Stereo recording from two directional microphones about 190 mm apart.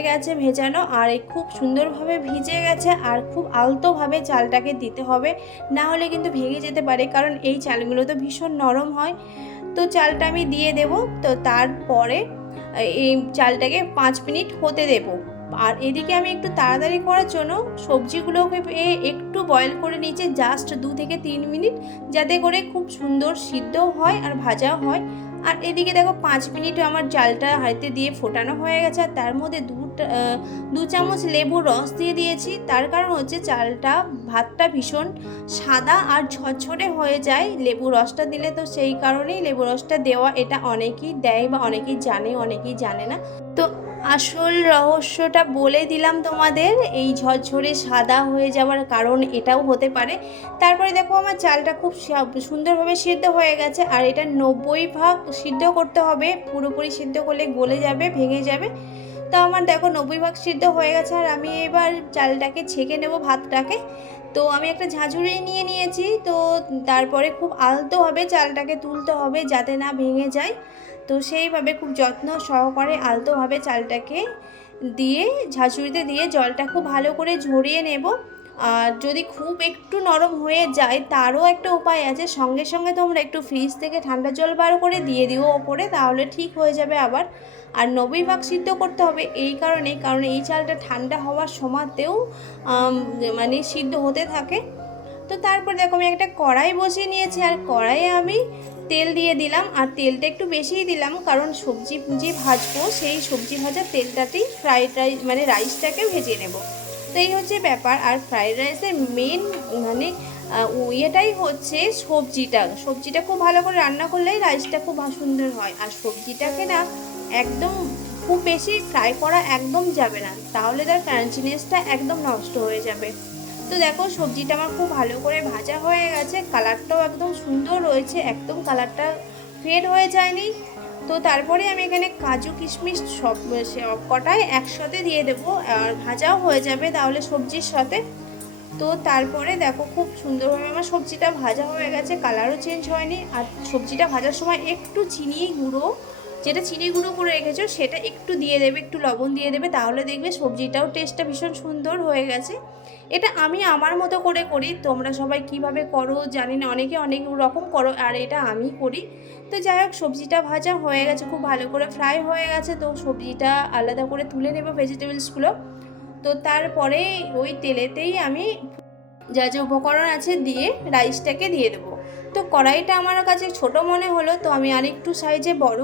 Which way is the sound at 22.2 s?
40° left (ahead or behind).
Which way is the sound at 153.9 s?
40° left (ahead or behind).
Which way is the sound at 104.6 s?
35° left (ahead or behind).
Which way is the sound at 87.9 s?
40° left (ahead or behind).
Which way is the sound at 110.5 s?
40° left (ahead or behind).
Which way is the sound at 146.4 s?
45° left (ahead or behind).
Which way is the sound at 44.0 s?
40° left (ahead or behind).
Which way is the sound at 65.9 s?
35° left (ahead or behind).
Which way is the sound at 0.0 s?
40° left (ahead or behind).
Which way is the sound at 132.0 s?
40° left (ahead or behind).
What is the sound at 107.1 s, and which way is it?
A woman's voice, 40° left (ahead or behind).